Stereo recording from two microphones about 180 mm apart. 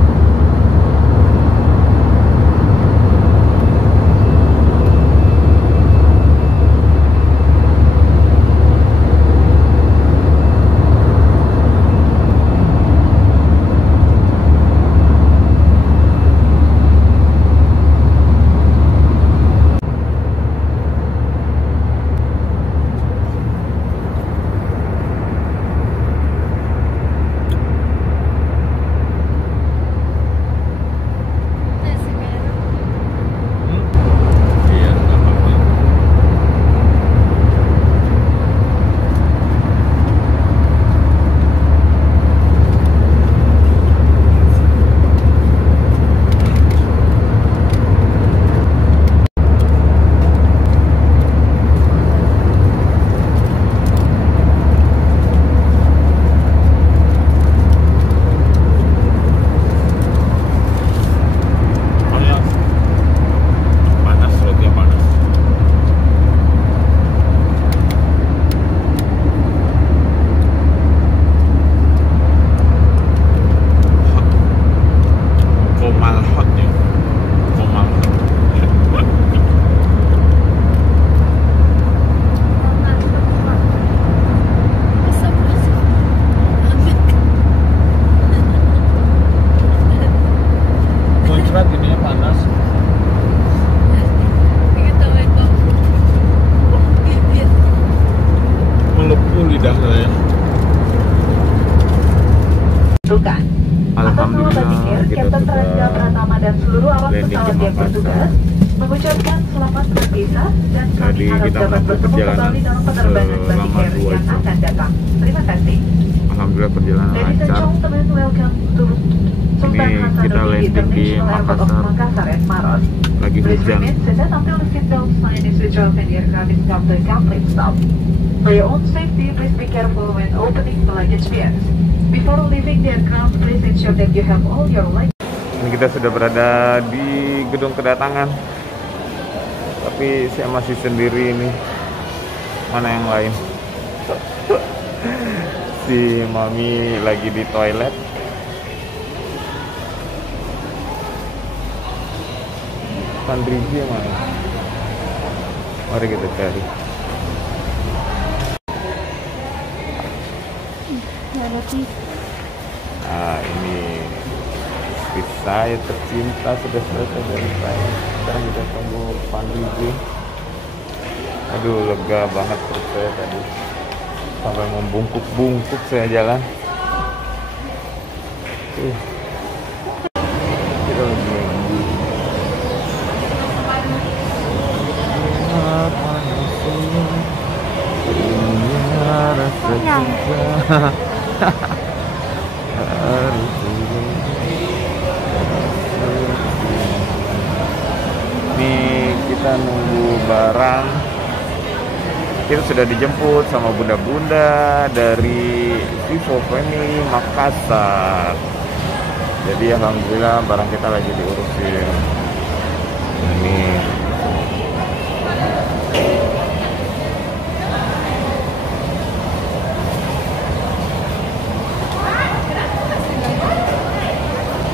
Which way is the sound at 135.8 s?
10° right (ahead or behind).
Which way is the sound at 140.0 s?
10° right (ahead or behind).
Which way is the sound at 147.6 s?
5° right (ahead or behind).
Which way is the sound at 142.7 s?
15° right (ahead or behind).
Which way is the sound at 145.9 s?
20° right (ahead or behind).